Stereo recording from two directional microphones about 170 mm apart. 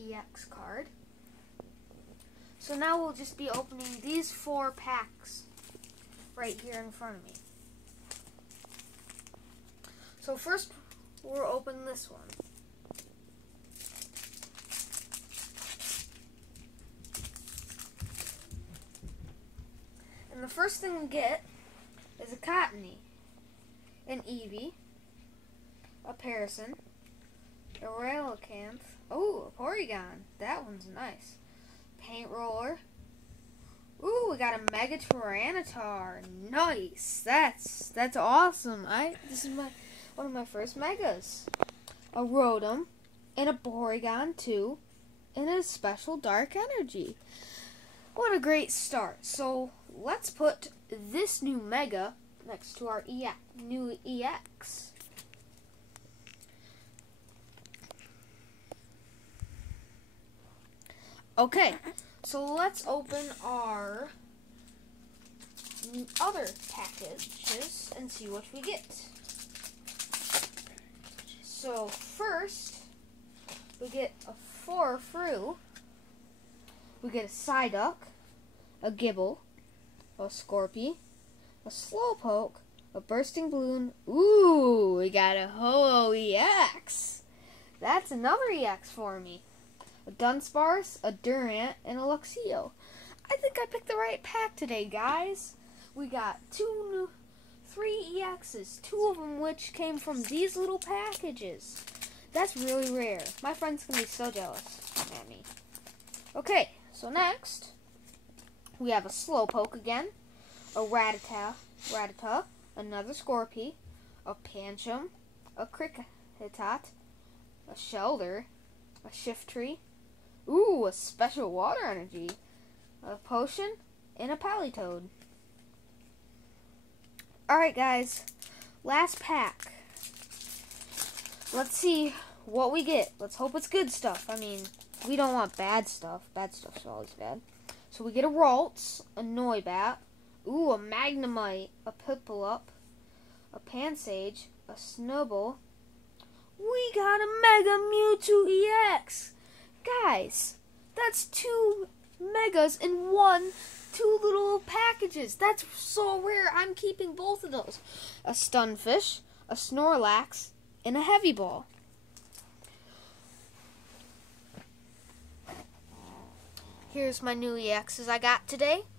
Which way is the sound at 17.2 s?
15° right (ahead or behind).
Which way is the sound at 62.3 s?
Centre (ahead or behind).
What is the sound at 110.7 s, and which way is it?
A woman's voice, 20° left (ahead or behind).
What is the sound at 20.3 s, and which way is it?
A woman's voice, 20° right (ahead or behind).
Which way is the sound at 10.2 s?
10° right (ahead or behind).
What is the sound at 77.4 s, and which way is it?
A woman's voice, 15° left (ahead or behind).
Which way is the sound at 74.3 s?
15° right (ahead or behind).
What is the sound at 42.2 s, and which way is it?
A woman's voice, 30° left (ahead or behind).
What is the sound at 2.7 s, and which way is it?
A child's voice, 20° right (ahead or behind).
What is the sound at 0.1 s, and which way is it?
A child's voice, 15° right (ahead or behind).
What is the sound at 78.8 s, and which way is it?
Speech, 30° left (ahead or behind).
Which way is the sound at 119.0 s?
10° left (ahead or behind).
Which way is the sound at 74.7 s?
25° right (ahead or behind).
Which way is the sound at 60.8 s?
25° left (ahead or behind).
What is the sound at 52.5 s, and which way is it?
A woman's voice, 15° right (ahead or behind).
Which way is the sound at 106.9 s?
30° right (ahead or behind).